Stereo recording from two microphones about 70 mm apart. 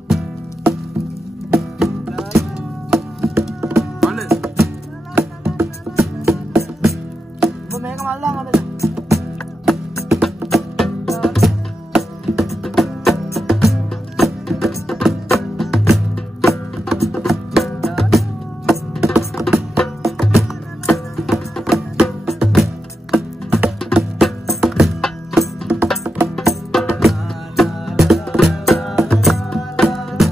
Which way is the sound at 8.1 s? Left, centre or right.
Centre.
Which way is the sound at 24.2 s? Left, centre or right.
Centre.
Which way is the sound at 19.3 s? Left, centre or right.
Centre.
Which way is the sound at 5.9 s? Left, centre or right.
Centre.